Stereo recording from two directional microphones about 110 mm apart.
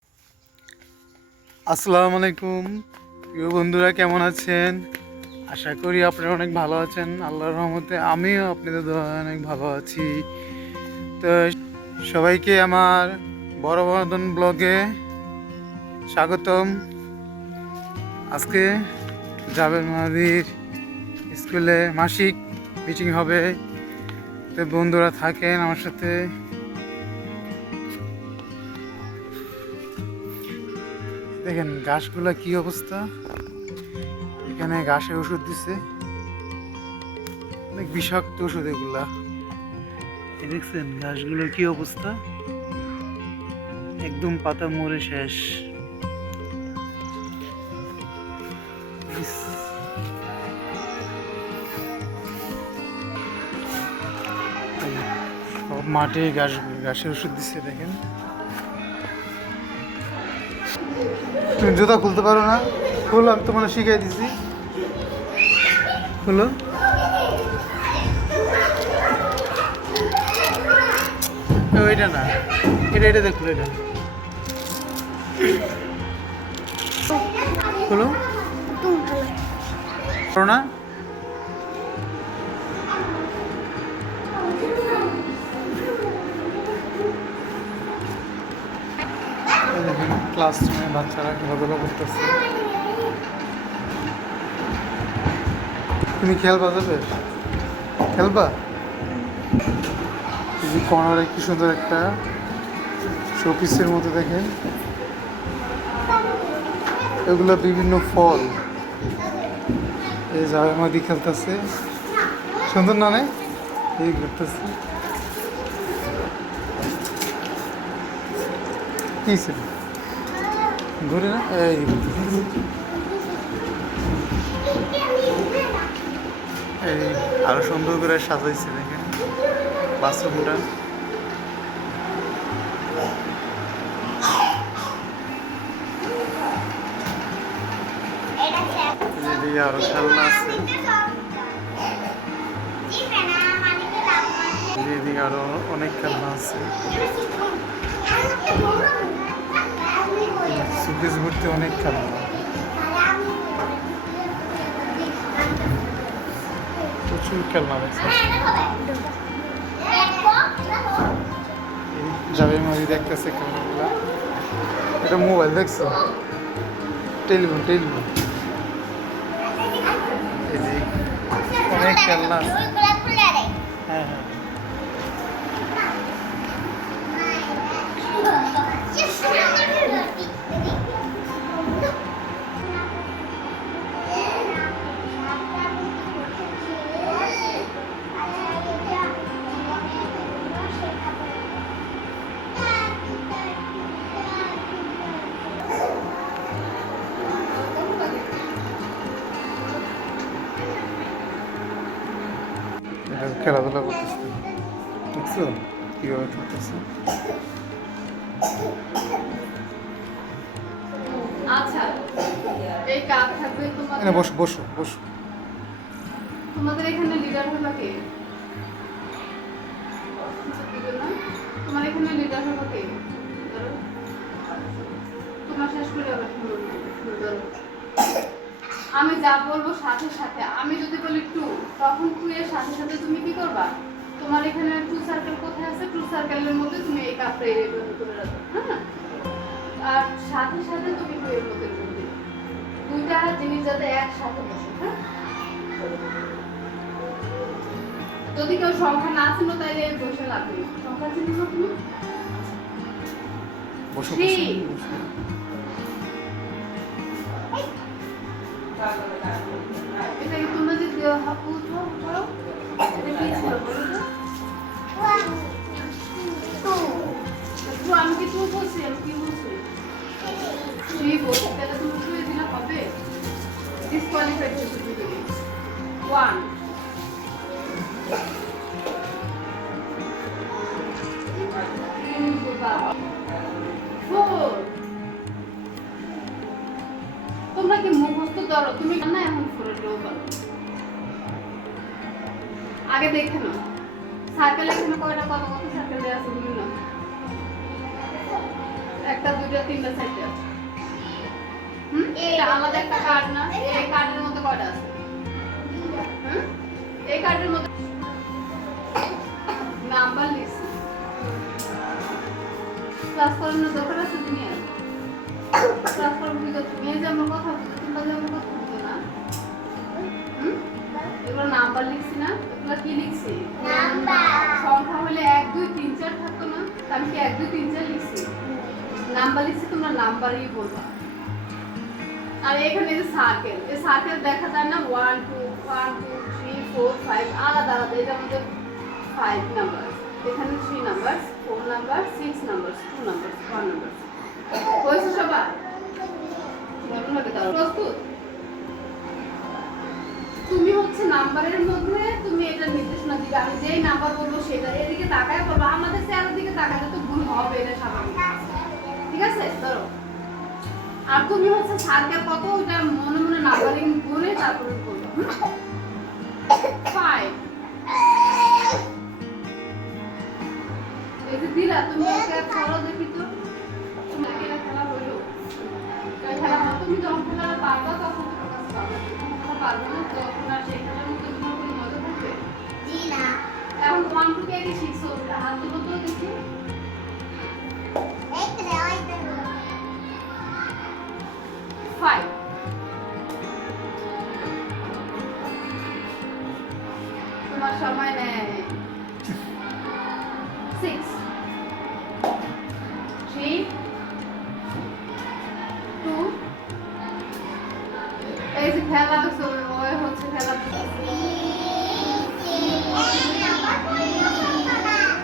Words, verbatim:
আসসালামু আলাইকুম প্রিয় বন্ধুরা, কেমন আছেন? আশা করি আপনারা অনেক ভালো আছেন। আল্লাহর রহমতে আমিও আপনাদের দোয়ায় অনেক ভালো আছি। তো সবাইকে আমার বড় বর্ধন ব্লগে স্বাগতম। আজকে জাবের মাদির স্কুলে মাসিক মিটিং হবে, তো বন্ধুরা থাকেন আমার সাথে। দেখেন ঘাসগুলা কি অবস্থা, এখানে ঘাসের ওষুধ দিছে, অনেক বিষাক্ত ওষুধ এগুলা। দেখছেন ঘাসগুলোর কি অবস্থা, একদম পাতা মরে শেষ। সব মাঠে ঘাস ঘাসের ওষুধ দিচ্ছে। দেখেন তুমি জুতা খুলতে পারো না, খুলো, আমি তোমার শিখাই দিছি, খুলো। এটা না, এটা এটা দেখো, এটা খুলো না। ক্লাসরুমে বাচ্চারা খেলাধুলা করতেছে। তুমি খেলবা, যাবে খেলবা? কর্নারে কি সুন্দর একটা শোপিসের মতো, দেখেন এগুলো বিভিন্ন ফল। এই জাবের মাদি খেলতেছে, সুন্দর না? নেই এই করতেছে কি ছিল ঘুরে না, এই এই আরো সুন্দর করে সাজাইছে। দেখেন বাথরুমটা, আরো খেলনা আছে, এদিকে আরো অনেক খেলনা আছে। সুকেশ ভর্তি অনেক খেলনা, প্রচুর খেলনা দেখছে। জাবের মাদি দেখতেছে খেলনাগুলা। এটা মোবাইল দেখছো, টেলিফোন টেলিফোন অনেক খেলনা আছে। হ্যাঁ হ্যাঁ খেলাধুলা করতেছে, দেখছো কিভাবে খেলতেছে। বসো বসো বসো। তোমাদের এখানে লিডার হলো কে? তোমার এখানে লিডার হলো কে? তোমার শেষ করে আবার আমি যা বলবো সাথে সাথে, আমি যদি বলি টু তখন টু এর সাথে সাথে তুমি কি করবা? তোমার এখানে টু সার্কেল কোথায় আছে, টু সার্কেলের মধ্যে তুমি এই কাপটা এইভাবে করে রাখো, হ্যাঁ? আর সাথে সাথে তুমি টু এর মধ্যে করে দিবে, দুইটা জিনিস যাতে একসাথে বসে, হ্যাঁ? যদি কেউ সংখ্যা না ছিল তাইলে বসে লাগবে। সংখ্যা চিনি না তুমি? বসে বসে এটা কি তোমরা যে হাপু করো? এটা কি ছিল বলো তো? টু টু আমি কি টু বলছি? আমি কি বলছি? থ্রি বলছি। তাহলে তুমি টু এ দিলে হবে? ডিসকোয়ালিফাইড হচ্ছে দিবে। One four. তোমরা কি মুখস্থ ধরো? তুমি না এখন ফোরের ড্র করো, আগে দেখে নাও সার্কেল এখানে কয়টা, কত কত সার্কেল দেওয়া আছে তুমি না? একটা দুইটা তিনটা চারটা। হুম এটা আলাদা একটা কার্ড না? এই কার্ডের মধ্যে কয়টা আছে? হুম এই কার্ডের মধ্যে নাম্বার লিখছি। ক্লাস করানোর দরকার আছে তুমি? আর ক্লাস করবো কি তুমি? এই যে আমার কথা বলছো, তোমরা যে আমার কথা বলছো না, হুম এগুলো নাম্বার লিখছি না? এগুলো কি লিখছি? সংখ্যা হলে এক দুই তিন চার থাকতো না? আমি কি এক দুই তিন চার লিখছি? নাম্বার লিখছি, তোমরা নাম্বারই বলবা। আর এখানে যে সার্কেল, এই সার্কেল দেখা যায় না? One two one two three four five আলাদা আলাদা। এটা আমাদের ফাইভ নাম্বার, এখানে three number, four number, six number, two number, one number. হয়েছে সবার? প্রস্তুত? তুমি হচ্ছে নাম্বারের মধ্যে তুমি এটা নির্দেশনা দিবে, আমি যেই নাম্বার বলবো সেটা এদিকে তাকায় বলবো। আমাদের চেহারার দিকে তাকালে তো ভুল হবে, এটা স্বাভাবিক, ঠিক আছে? ধরো আর তুমি হচ্ছে সার্কেল কত ওটা মনে মনে নাম্বারিং করে তারপরে বলবো। ফাইভ এই যে দিলা তুমি, একটা খেলা দেখি তো খেলা হইলো, খেলা তুমি যখন খেলা পারবা তখন পারবে না, তখন আর সেই খেলার মধ্যে তোমার কোনো মজা থাকবে না। এখন ওয়ান টু কে আগে শিখছো, হাত তুলো তো দেখি। ফাইভ তোমার সময় নেই। সিক্স থ্রি টু এই যে খেলা হচ্ছে ওই হচ্ছে খেলা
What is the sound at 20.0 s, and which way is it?
Speech, 25° left (ahead or behind).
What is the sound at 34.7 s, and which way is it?
Speech, 10° right (ahead or behind).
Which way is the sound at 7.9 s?
10° left (ahead or behind).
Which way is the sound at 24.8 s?
20° left (ahead or behind).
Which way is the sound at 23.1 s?
15° left (ahead or behind).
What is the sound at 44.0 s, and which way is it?
Speech, 20° right (ahead or behind).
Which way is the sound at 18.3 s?
20° left (ahead or behind).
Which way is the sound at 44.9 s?
15° left (ahead or behind).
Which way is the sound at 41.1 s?
15° left (ahead or behind).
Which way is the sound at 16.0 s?
Centre (ahead or behind).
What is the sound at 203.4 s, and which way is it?
Speech, 25° right (ahead or behind).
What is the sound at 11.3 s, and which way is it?
Speech, 10° left (ahead or behind).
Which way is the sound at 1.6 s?
Centre (ahead or behind).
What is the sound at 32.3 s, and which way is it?
A man's voice, centre (ahead or behind).